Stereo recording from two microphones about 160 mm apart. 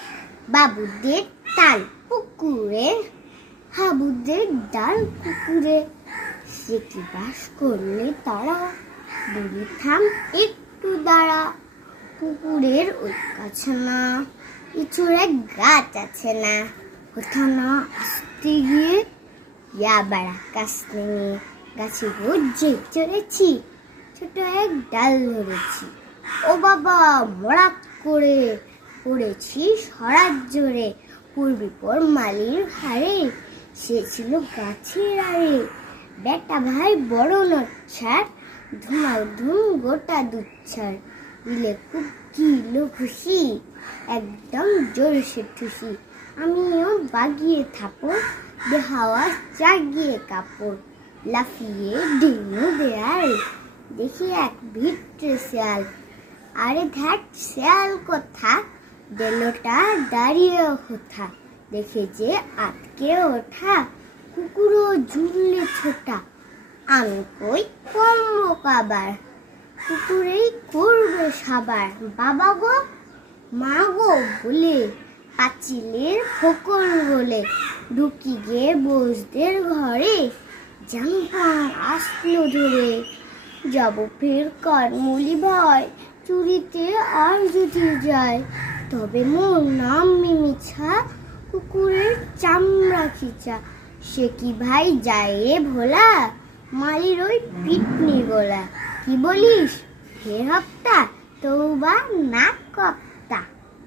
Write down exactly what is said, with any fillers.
বাবুদের তাল পুকুরে, হাবুদের ডাল পুকুরে, সে কি বাস করলে তারা, বলি থাম একটু দাঁড়া, পুকুরের ওই কাছে না ইঁচড়ে গাছ আছে না, কোথা না আসতে গিয়ে আবার আকাশ নেমে গাছে রোজে চড়েছি, ছোট এক ডাল ধরেছি, ও বাবা মরাত করে পড়েছি সরাত জোরে, পূর্বী পর মালির হারে, সে ছিল গাছের আড়ে, বেটা ভাই বড় নচ্ছার, ধুমার ধুম গোটা দুচ্ছার, দিলে খুব কিল খুশি, একদম জোরসে ঠুসি, আমিও বাগিয়ে থাপড়, বেহাওয়া জাগিয়ে কাপড়, লাফিয়ে ডিঙো দেয়াল, দেখি এক ভিটে শেয়াল, আরে ধ্যাট শেয়াল কথা, দেলোটা দাঁড়িয়ে হোথা, দেখে যে আটকে ওঠা, কুকুরও ঝুললে ছোটা, আমি কই কমবো কাবার, কুকুরেই করবে সাবার, বাবা গো মা গো বলে পাঁচিলের ফোকর বলে, ঢুকি গে বসদের ঘরে, জানো আসলো ধরে, যাব ফের কানমুলি ভাই, চুরিতে আর যদি যায়, তবে মোর নাম মিমিছা, কুকুরের চামড়া খিচা, সে কি ভাই যায় রে ভোলা, মালির ওই পিটনি গোলা, কি বলিস ফের হপ্তা তৌবা না কপ্তা।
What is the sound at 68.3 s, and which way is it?
A child's voice, 15° left (ahead or behind).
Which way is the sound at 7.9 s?
15° left (ahead or behind).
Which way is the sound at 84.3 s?
15° left (ahead or behind).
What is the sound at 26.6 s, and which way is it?
A child's voice, 15° left (ahead or behind).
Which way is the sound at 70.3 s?
15° left (ahead or behind).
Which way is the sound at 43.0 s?
15° left (ahead or behind).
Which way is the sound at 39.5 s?
20° left (ahead or behind).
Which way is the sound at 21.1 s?
15° left (ahead or behind).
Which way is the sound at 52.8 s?
15° left (ahead or behind).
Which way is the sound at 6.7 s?
15° left (ahead or behind).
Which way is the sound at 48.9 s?
15° left (ahead or behind).